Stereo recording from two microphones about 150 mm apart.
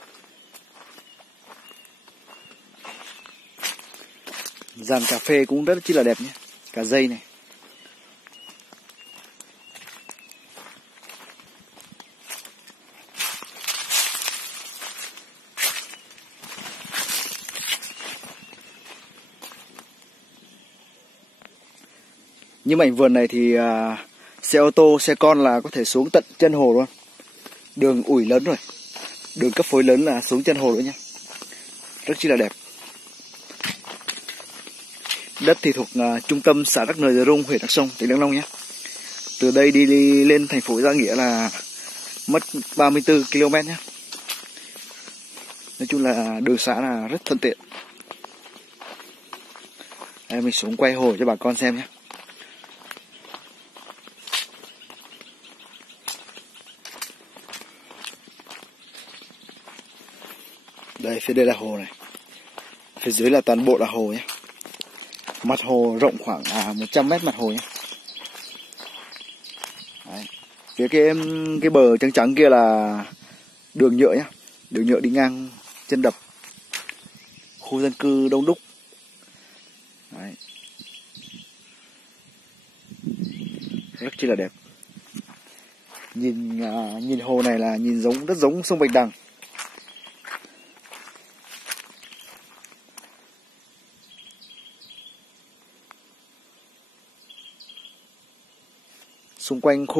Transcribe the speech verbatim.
Dàn cà phê cũng rất chi là đẹp nhé. Cả dây này. Như mảnh vườn này thì uh, xe ô tô, xe con là có thể xuống tận chân hồ luôn. Đường ủi lớn rồi. Đường cấp phối lớn là xuống chân hồ nữa nhé. Rất chi là đẹp. Đất thì thuộc uh, trung tâm xã Đắc Nời Giờ Rung, huyện Đắk Sông, tỉnh Đắk Nông nhé. Từ đây đi, đi lên thành phố Gia Nghĩa là mất ba mươi tư ki lô mét nhé. Nói chung là đường xã là rất thuận tiện. Đây, mình xuống quay hồ cho bà con xem nhé. Đây, phía đây là hồ này. Phía dưới là toàn bộ là hồ nhé. Mặt hồ rộng khoảng à, một trăm mét mặt hồ nhé. Đấy. Phía cái, cái bờ trắng trắng kia là đường nhựa nhé. Đường nhựa đi ngang chân đập. Khu dân cư đông đúc. Đấy. Rất chi là đẹp. Nhìn à, nhìn hồ này là nhìn giống rất giống sông Bạch Đằng. Xung quanh khu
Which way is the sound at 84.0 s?
10° left (ahead or behind).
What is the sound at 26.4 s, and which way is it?
Speech, 15° left (ahead or behind).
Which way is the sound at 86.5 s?
20° right (ahead or behind).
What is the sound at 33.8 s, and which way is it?
Walk, 10° left (ahead or behind).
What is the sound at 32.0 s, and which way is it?
Speech, centre (ahead or behind).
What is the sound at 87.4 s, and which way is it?
Speech, 5° right (ahead or behind).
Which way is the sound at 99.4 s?
Centre (ahead or behind).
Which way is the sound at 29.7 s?
10° right (ahead or behind).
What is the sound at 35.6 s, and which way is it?
Speech, 10° right (ahead or behind).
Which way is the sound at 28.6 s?
20° left (ahead or behind).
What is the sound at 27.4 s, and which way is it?
Speech, centre (ahead or behind).